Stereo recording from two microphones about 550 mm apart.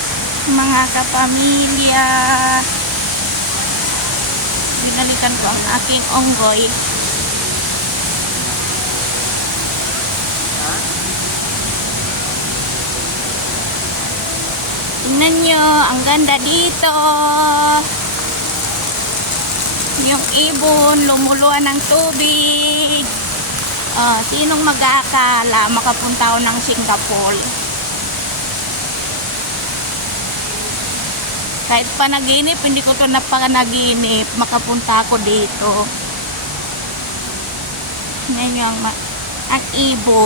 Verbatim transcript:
Mga kapamilya, binalikan ko ang aking onggoy. Tingnan nyo, ang ganda dito. Yung ibon, lumuluan ng tubig. Uh, sinong mag-aakala makapunta ako ng Singapore? Kahit panaginip, hindi ko ito napanaginip. Makapunta ako dito. Ngayon yung ang ibon.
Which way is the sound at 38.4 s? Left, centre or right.
Right.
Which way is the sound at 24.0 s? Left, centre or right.
Right.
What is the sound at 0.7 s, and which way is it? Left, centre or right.
Speech, right.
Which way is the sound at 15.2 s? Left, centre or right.
Right.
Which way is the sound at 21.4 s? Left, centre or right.
Right.